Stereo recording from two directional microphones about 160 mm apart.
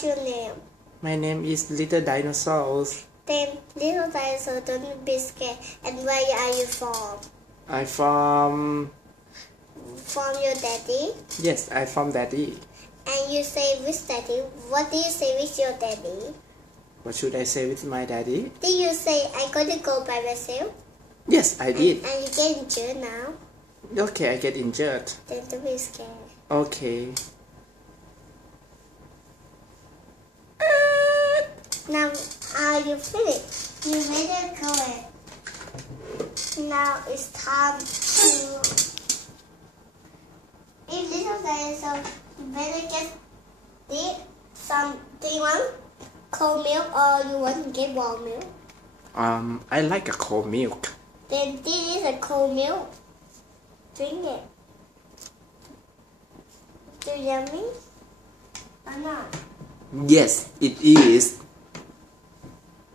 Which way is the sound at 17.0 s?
15° right (ahead or behind).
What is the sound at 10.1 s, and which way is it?
Speech, 15° right (ahead or behind).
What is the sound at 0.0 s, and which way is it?
Speech, 15° right (ahead or behind).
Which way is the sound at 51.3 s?
30° right (ahead or behind).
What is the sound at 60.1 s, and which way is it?
A woman's voice, 20° right (ahead or behind).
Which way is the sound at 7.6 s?
20° right (ahead or behind).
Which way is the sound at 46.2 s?
25° right (ahead or behind).